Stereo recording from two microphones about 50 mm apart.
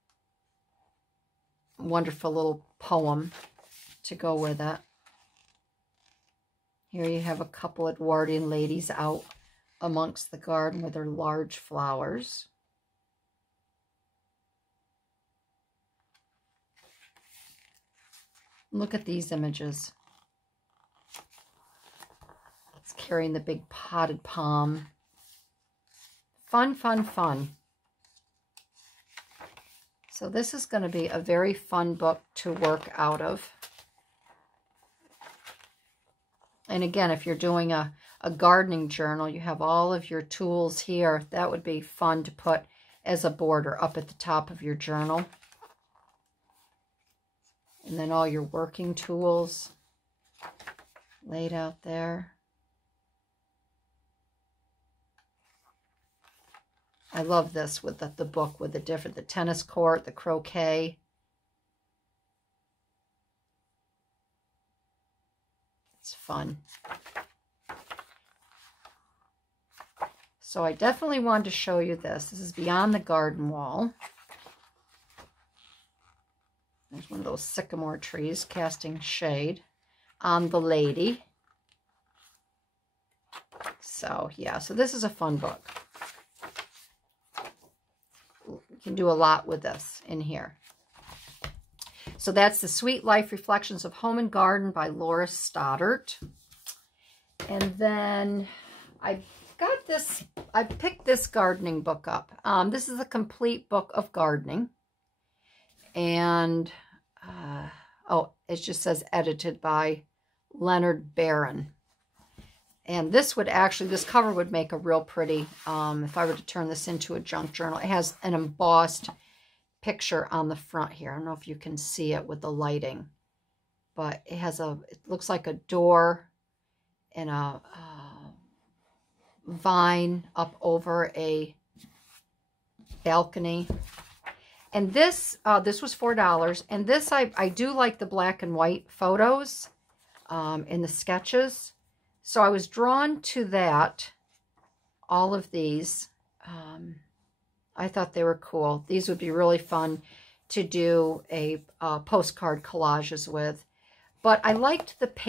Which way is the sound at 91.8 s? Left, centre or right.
Centre.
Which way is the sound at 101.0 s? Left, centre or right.
Left.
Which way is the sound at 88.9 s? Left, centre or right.
Left.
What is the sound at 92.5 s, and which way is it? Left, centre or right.
Speech, centre.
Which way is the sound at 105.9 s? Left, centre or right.
Centre.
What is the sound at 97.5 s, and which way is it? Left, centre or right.
Speech, left.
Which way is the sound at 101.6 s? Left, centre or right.
Centre.